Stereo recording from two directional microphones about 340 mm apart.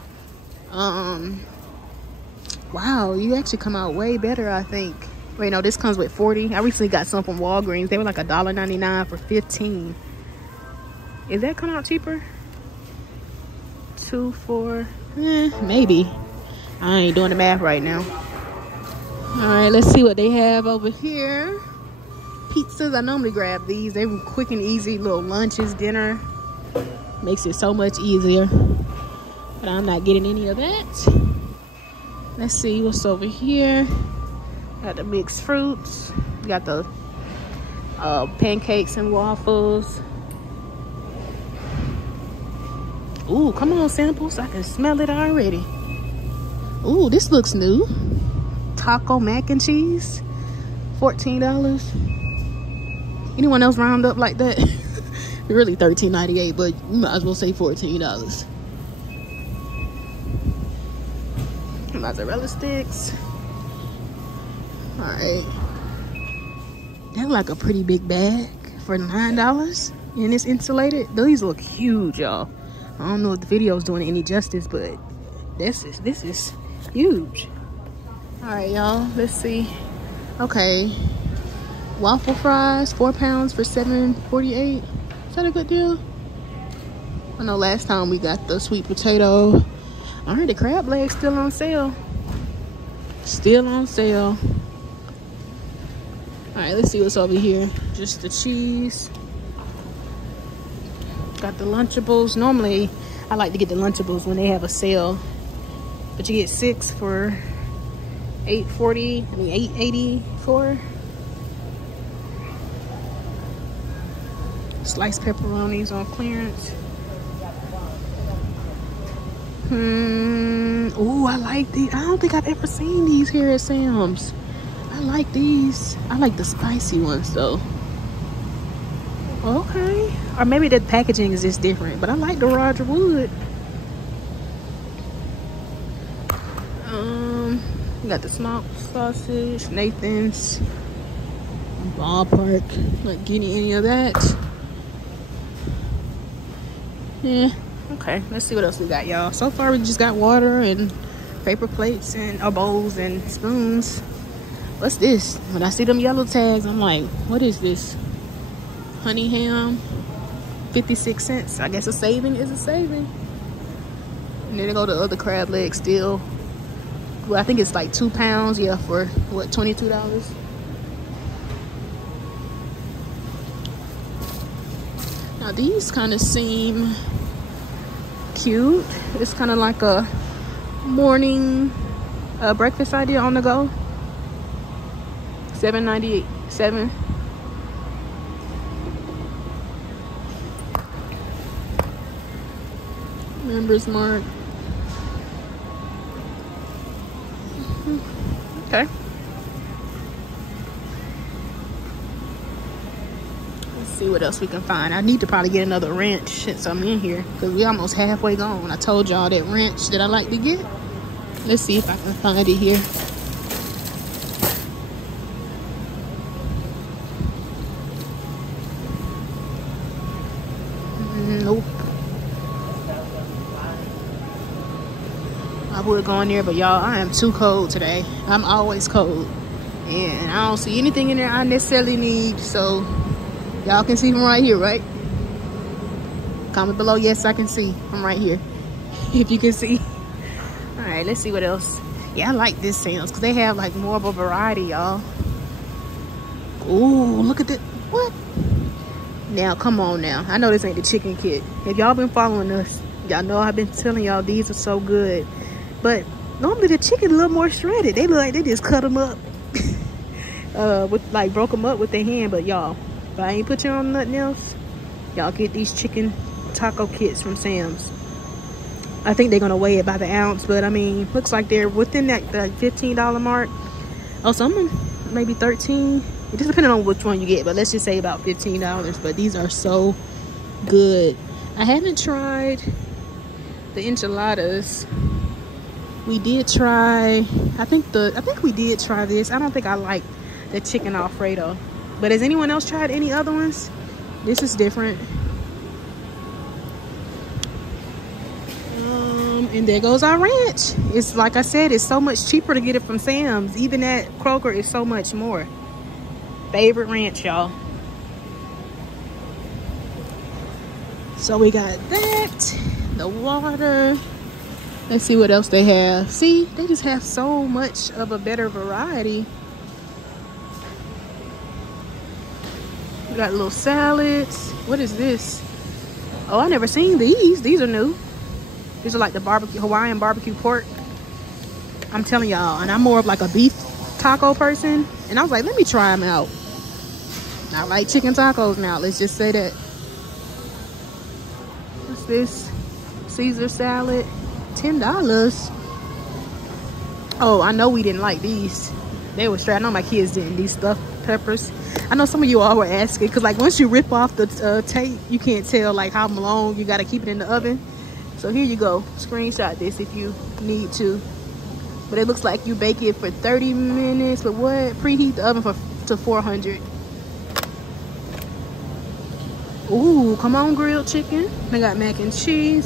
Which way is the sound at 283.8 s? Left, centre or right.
Centre.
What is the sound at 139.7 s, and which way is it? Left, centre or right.
Speech, centre.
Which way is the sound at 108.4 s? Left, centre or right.
Centre.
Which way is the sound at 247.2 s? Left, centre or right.
Centre.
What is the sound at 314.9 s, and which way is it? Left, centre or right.
Speech, centre.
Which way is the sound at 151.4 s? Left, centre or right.
Centre.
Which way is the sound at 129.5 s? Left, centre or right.
Centre.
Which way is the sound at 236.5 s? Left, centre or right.
Centre.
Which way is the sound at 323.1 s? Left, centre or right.
Centre.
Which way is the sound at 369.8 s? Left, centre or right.
Centre.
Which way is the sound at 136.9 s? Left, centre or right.
Centre.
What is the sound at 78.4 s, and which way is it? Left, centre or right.
Speech, centre.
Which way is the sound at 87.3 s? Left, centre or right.
Centre.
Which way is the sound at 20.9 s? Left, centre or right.
Centre.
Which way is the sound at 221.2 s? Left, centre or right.
Centre.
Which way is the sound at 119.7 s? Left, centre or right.
Centre.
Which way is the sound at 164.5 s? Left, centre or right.
Centre.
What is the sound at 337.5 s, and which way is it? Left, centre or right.
Speech, centre.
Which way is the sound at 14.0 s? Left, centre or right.
Centre.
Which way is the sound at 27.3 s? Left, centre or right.
Centre.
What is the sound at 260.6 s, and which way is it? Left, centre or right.
Speech, centre.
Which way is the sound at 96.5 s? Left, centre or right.
Left.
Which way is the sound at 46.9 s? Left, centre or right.
Centre.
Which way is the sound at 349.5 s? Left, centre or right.
Centre.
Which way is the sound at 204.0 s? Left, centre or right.
Centre.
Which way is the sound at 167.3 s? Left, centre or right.
Centre.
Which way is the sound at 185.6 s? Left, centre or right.
Centre.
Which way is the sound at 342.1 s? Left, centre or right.
Centre.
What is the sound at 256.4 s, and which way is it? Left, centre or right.
Speech, centre.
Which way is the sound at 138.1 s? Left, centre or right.
Centre.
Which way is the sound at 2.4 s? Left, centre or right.
Centre.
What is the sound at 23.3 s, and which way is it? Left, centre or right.
Speech, centre.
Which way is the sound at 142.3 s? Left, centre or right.
Centre.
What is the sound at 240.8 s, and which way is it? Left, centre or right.
Speech, centre.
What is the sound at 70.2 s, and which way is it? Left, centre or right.
A woman's voice, centre.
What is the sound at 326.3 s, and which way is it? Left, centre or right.
Speech, centre.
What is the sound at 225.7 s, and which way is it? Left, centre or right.
Speech, centre.